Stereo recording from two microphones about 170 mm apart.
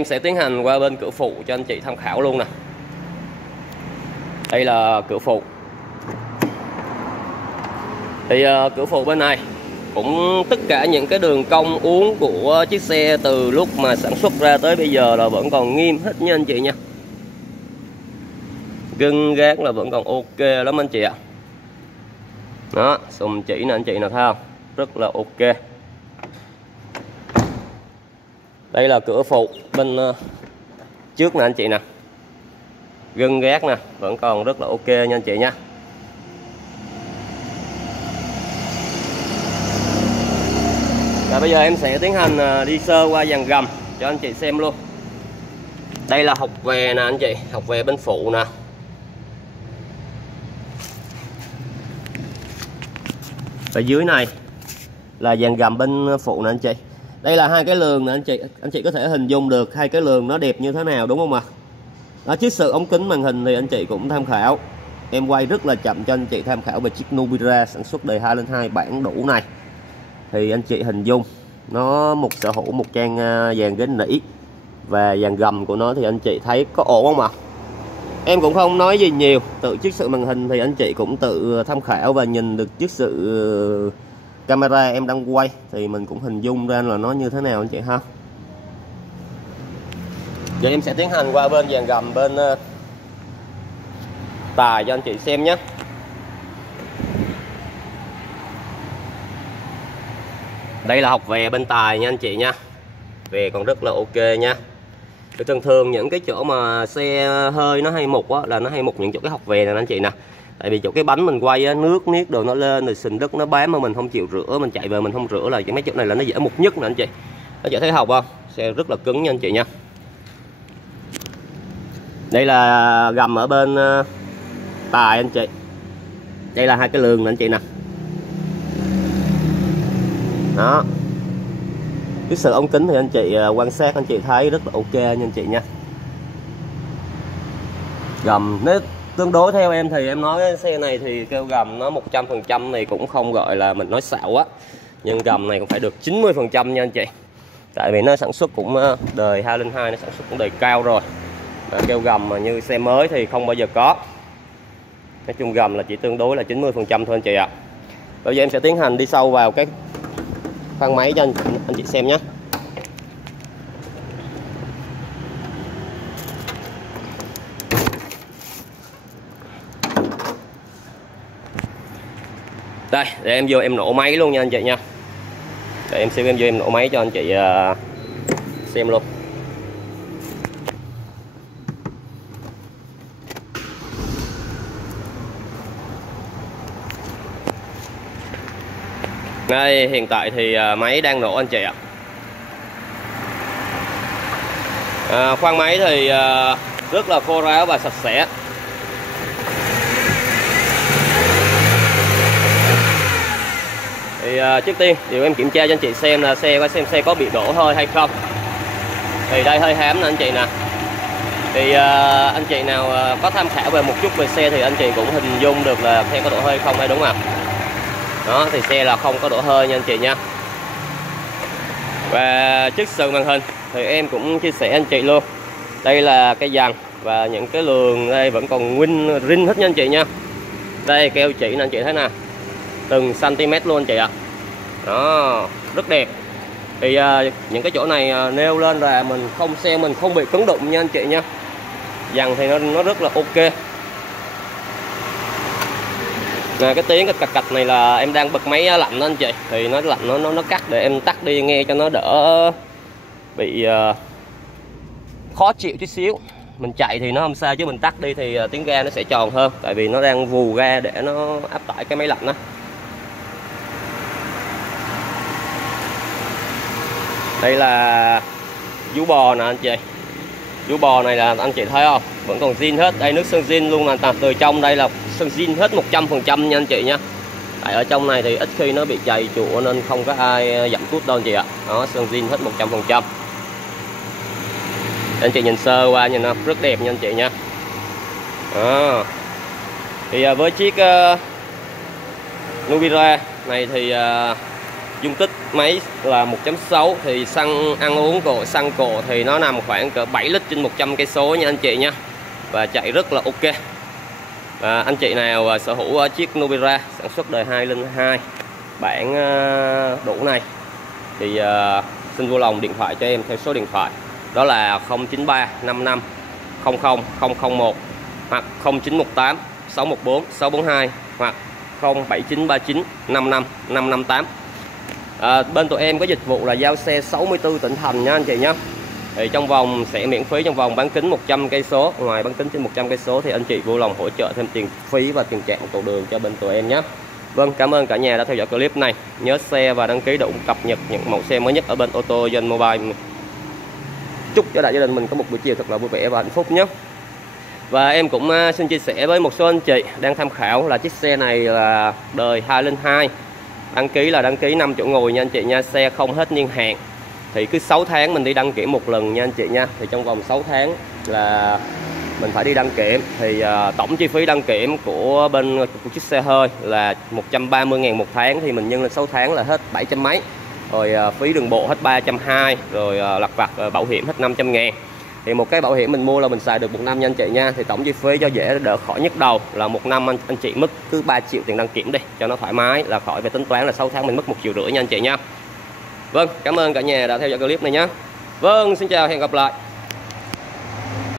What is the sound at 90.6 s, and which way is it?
Speech, 25° left (ahead or behind).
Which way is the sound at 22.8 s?
10° right (ahead or behind).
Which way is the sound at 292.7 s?
5° right (ahead or behind).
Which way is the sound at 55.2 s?
15° right (ahead or behind).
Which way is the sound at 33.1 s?
5° right (ahead or behind).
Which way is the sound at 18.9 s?
5° right (ahead or behind).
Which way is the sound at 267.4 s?
15° right (ahead or behind).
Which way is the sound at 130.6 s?
15° right (ahead or behind).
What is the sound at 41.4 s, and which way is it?
Speech, 15° right (ahead or behind).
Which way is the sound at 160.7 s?
30° left (ahead or behind).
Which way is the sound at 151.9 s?
20° right (ahead or behind).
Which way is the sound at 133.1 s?
40° right (ahead or behind).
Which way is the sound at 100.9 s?
5° right (ahead or behind).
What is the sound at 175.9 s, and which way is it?
Speech, centre (ahead or behind).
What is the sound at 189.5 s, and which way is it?
Speech, centre (ahead or behind).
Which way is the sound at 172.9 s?
5° right (ahead or behind).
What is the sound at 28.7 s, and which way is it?
A man's voice, 30° right (ahead or behind).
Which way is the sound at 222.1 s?
5° right (ahead or behind).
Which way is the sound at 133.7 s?
25° right (ahead or behind).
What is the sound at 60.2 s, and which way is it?
Speech, 30° right (ahead or behind).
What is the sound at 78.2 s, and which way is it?
Speech, centre (ahead or behind).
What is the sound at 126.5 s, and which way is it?
Speech, 15° right (ahead or behind).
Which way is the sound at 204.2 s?
10° right (ahead or behind).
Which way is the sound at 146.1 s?
20° right (ahead or behind).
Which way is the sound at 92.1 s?
25° left (ahead or behind).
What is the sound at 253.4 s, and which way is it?
Speech, 10° right (ahead or behind).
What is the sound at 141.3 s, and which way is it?
A man's voice, 10° left (ahead or behind).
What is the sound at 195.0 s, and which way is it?
Speech, centre (ahead or behind).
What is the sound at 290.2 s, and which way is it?
Speech, 10° right (ahead or behind).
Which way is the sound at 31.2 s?
20° right (ahead or behind).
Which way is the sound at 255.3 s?
Centre (ahead or behind).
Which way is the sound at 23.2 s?
10° right (ahead or behind).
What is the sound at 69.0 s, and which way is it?
Speech, 15° right (ahead or behind).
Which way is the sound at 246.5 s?
10° right (ahead or behind).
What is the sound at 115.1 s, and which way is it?
A man's voice, 10° right (ahead or behind).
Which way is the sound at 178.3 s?
30° right (ahead or behind).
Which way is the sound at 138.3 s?
5° left (ahead or behind).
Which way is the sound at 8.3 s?
10° right (ahead or behind).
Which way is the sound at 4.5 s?
10° right (ahead or behind).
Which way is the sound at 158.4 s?
10° left (ahead or behind).